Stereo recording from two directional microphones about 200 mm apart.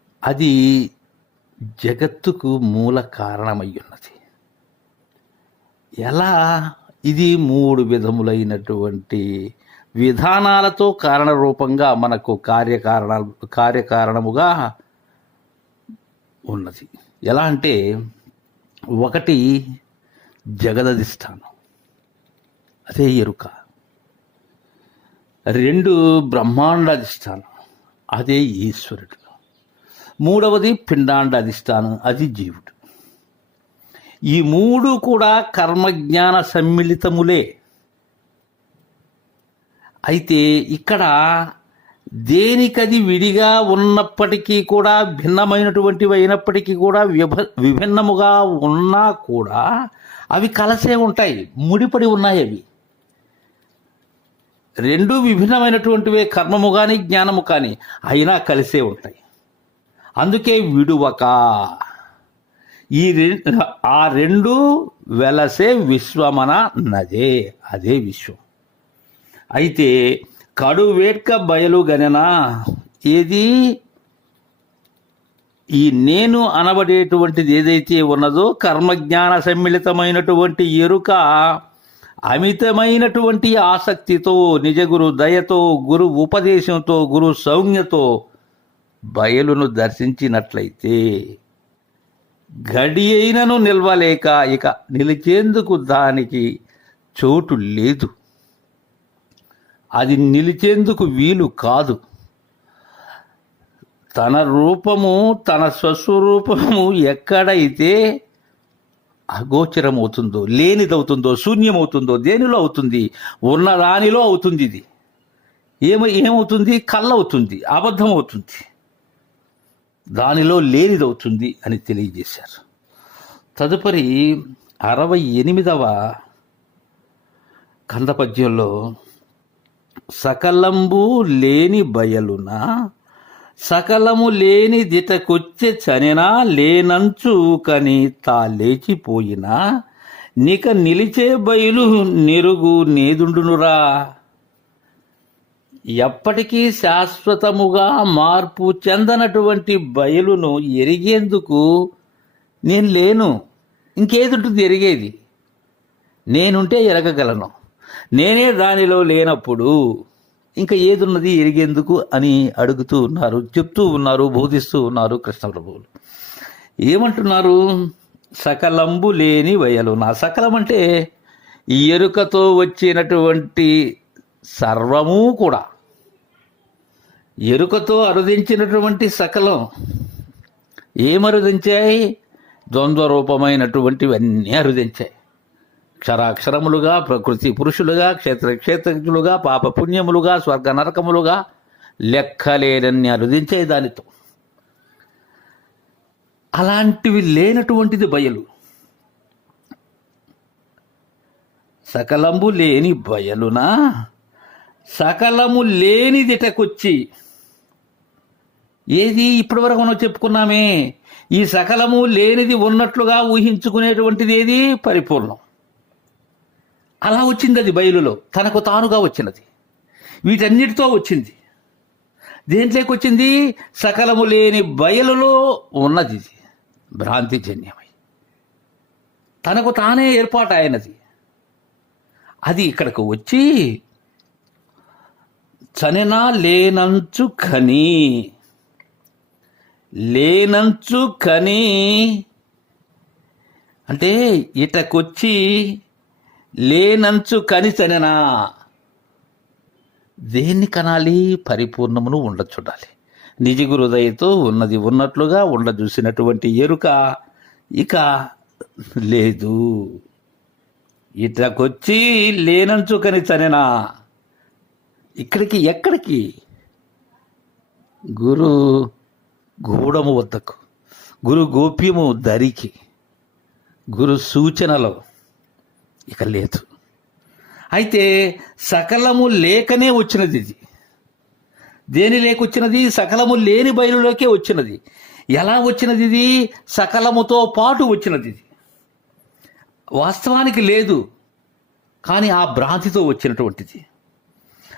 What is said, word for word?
అది జగత్తుకు మూల కారణమయ్యున్నది. ఎలా? ఇది మూడు విధములైనటువంటి విధానాలతో కారణరూపంగా మనకు కార్యకారణ కార్యకారణముగా ఉన్నది. ఎలా అంటే, ఒకటి జగదధిష్టానం, అదే ఎరుక. రెండు బ్రహ్మాండ అధిష్టానం, అదే ఈశ్వరుడు. మూడవది పిండాండ అధిష్టానం, అది జీవుడు. ఈ మూడు కూడా కర్మజ్ఞాన సమ్మిళితములే. అయితే ఇక్కడ దేనికది విడిగా ఉన్నప్పటికీ కూడా, భిన్నమైనటువంటివి అయినప్పటికీ కూడా, విభ విభిన్నముగా ఉన్నా కూడా అవి కలిసే ఉంటాయి, ముడిపడి ఉన్నాయి. అవి రెండు విభిన్నమైనటువంటివే, కర్మము కానీ జ్ఞానము కానీ, అయినా కలిసే ఉంటాయి. అందుకే విడువక ఈ రె ఆ రెండు వెలసే విశ్వమన నదే, అదే విశ్వం. అయితే కడువేట్క బయలు గణన, ఏది ఈ నేను అనబడేటువంటిది ఏదైతే ఉన్నదో, కర్మజ్ఞాన సమ్మిళితమైనటువంటి ఎరుక అమితమైనటువంటి ఆసక్తితో, నిజగురు దయతో, గురు ఉపదేశంతో, గురు సౌజ్ఞతో బయలును దర్శించినట్లయితే గడి అయినను నిల్వలేక ఇక నిలిచేందుకు దానికి చోటు లేదు. అది నిలిచేందుకు వీలు కాదు. తన రూపము, తన స్వస్వరూపము ఎక్కడైతే అగోచరమవుతుందో, లేనిదవుతుందో, శూన్యమవుతుందో, దేనిలో అవుతుంది? ఉన్నదానిలో అవుతుంది. ఇది ఏమ ఏమవుతుంది? కళ్ళవుతుంది, అబద్ధం అవుతుంది, దానిలో లేనిదవుతుంది అని తెలియజేశారు. తదుపరి అరవై ఎనిమిదవ కందపద్యంలో, సకలంబు లేని బయలున సకలము లేని దిటకొచ్చే చనినా లేనంచు కని తా లేచిపోయినా నిక నిలిచే బయలు నెరుగు నేదుండునురా. ఎప్పటికీ శాశ్వతముగా మార్పు చెందనటువంటి బయలును ఎరిగేందుకు నేను లేను. ఇంకేది ఉంటుంది ఎరిగేది? నేనుంటే ఎరగగలను. నేనే దానిలో లేనప్పుడు ఇంకా ఏదున్నది ఎరిగేందుకు అని అడుగుతూ ఉన్నారు, చెప్తూ ఉన్నారు, బోధిస్తూ ఉన్నారు కృష్ణ ప్రభువులు. ఏమంటున్నారు? సకలంబు లేని వయలు. నా సకలం అంటే ఈ ఎరుకతో వచ్చినటువంటి సర్వము కూడా, ఎరుకతో అరుదించినటువంటి సకలం. ఏమరుదించాయి? ద్వంద్వరూపమైనటువంటివన్నీ అరుదించాయి. క్షరాక్షరములుగా, ప్రకృతి పురుషులుగా, క్షేత్ర క్షేత్రజ్ఞులుగా, పాప పుణ్యములుగా, స్వర్గ నరకములుగా, లెక్కలేనన్ని అరుదించాయి దానితో. అలాంటివి లేనటువంటిది బయలు. సకలంబు లేని బయలునా సకలము లేనిదిటకొచ్చి, ఏది ఇప్పటి వరకు మనం చెప్పుకున్నామే, ఈ సకలము లేనిది ఉన్నట్లుగా ఊహించుకునేటువంటిది ఏది? పరిపూర్ణం. అలా వచ్చింది అది బయలులో, తనకు తానుగా వచ్చినది, వీటన్నిటితో వచ్చింది. దేంట్లోకి వచ్చింది? సకలము లేని బయలులో ఉన్నది. ఇది భ్రాంతిజన్యమై తనకు తానే ఏర్పాటు అయినది. అది ఇక్కడికి వచ్చి చనినా లేనంచు కని, లేనంచు కని అంటే ఇటకొచ్చి లేనంచు కని చనినా. దేన్ని కనాలి? పరిపూర్ణమును ఉండ చూడాలి. నిజగురుదయతో ఉన్నది ఉన్నట్లుగా ఉండ చూసినటువంటి ఎరుక ఇక లేదు. ఇటకొచ్చి లేనంచు కని చనినా. ఇక్కడికి ఎక్కడికి? గురు గూఢము వద్దకు, గురు గోప్యము దరికి, గురు సూచనలో ఇక లేదు. అయితే సకలము లేకనే వచ్చినది. ఇది దేని లేకొచ్చినది? సకలము లేని బయలులోకే వచ్చినది. ఎలా వచ్చినది? ఇది సకలముతో పాటు వచ్చినది. ఇది వాస్తవానికి లేదు, కానీ ఆ భ్రాంతితో వచ్చినటువంటిది.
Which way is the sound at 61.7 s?
15° left (ahead or behind).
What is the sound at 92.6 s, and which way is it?
A man's voice, 25° left (ahead or behind).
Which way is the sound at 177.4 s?
40° left (ahead or behind).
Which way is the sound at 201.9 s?
40° left (ahead or behind).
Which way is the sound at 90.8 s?
25° left (ahead or behind).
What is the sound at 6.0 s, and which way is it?
Speech, 35° left (ahead or behind).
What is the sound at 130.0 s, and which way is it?
Speech, 30° left (ahead or behind).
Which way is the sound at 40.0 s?
30° left (ahead or behind).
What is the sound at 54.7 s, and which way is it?
Speech, 25° left (ahead or behind).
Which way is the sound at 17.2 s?
30° left (ahead or behind).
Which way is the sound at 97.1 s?
30° left (ahead or behind).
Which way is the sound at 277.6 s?
45° left (ahead or behind).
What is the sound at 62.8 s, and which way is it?
Speech, 40° left (ahead or behind).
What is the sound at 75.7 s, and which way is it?
Speech, 30° left (ahead or behind).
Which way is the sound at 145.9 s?
30° left (ahead or behind).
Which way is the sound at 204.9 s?
35° left (ahead or behind).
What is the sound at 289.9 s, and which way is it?
Speech, 45° left (ahead or behind).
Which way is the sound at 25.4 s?
35° left (ahead or behind).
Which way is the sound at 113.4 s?
35° left (ahead or behind).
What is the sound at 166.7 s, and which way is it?
A man's voice, 45° left (ahead or behind).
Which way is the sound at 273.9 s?
35° left (ahead or behind).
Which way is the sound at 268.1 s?
20° left (ahead or behind).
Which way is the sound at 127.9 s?
35° left (ahead or behind).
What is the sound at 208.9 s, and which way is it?
Speech, 40° left (ahead or behind).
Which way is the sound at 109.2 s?
20° left (ahead or behind).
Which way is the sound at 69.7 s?
35° left (ahead or behind).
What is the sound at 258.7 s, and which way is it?
Speech, 20° left (ahead or behind).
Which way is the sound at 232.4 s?
40° left (ahead or behind).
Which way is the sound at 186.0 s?
35° left (ahead or behind).